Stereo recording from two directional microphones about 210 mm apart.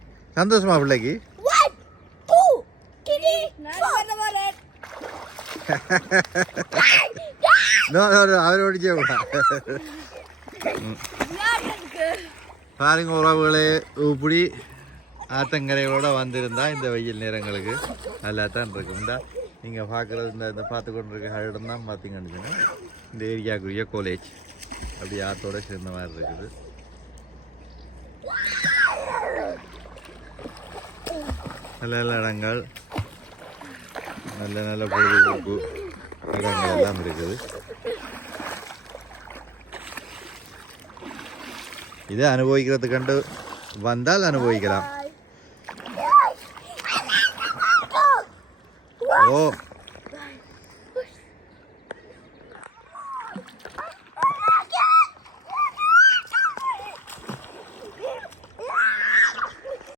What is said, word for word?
சந்தோஷமா பிள்ளைக்கு? அவர் ஓடிச்சே பாருங்க உறவுகளே, இப்படி ஆத்தங்கரைகளோட வந்திருந்தா இந்த வெயில் நேரங்களுக்கு நல்லா தான் இருக்கும்டா. நீங்கள் பார்க்குறது இந்த இந்த பார்த்து கொண்டு இருக்க இடம் தான் பார்த்தீங்கன்னு இந்த ஏரியாக்குரிய காலேஜ் அப்படி ஆத்தோட சேர்ந்த மாதிரி இருக்குது. நல்ல நல்ல இடங்கள், நல்ல நல்ல பொழுதுபோக்கு இடங்கள் எல்லாம் இருக்குது. இதை அனுபவிக்கிறது கண்டு வந்தால் அனுபவிக்கலாம். ஓ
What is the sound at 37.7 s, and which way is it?
Splash, 10° left (ahead or behind).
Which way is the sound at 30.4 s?
10° left (ahead or behind).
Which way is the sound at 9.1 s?
5° left (ahead or behind).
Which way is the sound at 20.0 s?
10° left (ahead or behind).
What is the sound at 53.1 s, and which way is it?
Rowboat, centre (ahead or behind).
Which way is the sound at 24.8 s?
50° right (ahead or behind).